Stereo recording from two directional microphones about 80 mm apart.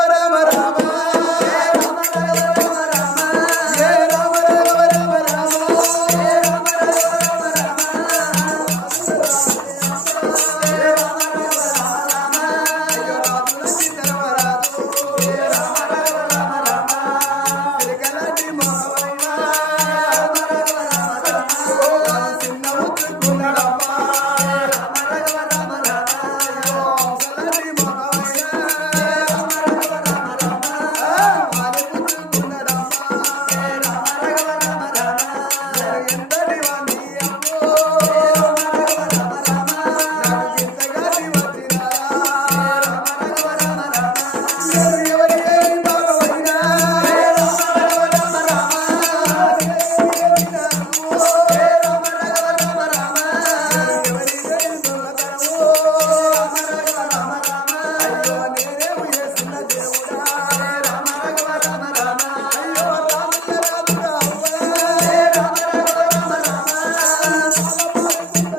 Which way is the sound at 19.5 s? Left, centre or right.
Centre.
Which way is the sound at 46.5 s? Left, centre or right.
Left.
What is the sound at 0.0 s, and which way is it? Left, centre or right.
Music, centre.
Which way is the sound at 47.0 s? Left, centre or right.
Centre.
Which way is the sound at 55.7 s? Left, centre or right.
Centre.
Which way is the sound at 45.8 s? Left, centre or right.
Centre.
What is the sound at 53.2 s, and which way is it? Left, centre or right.
Music, centre.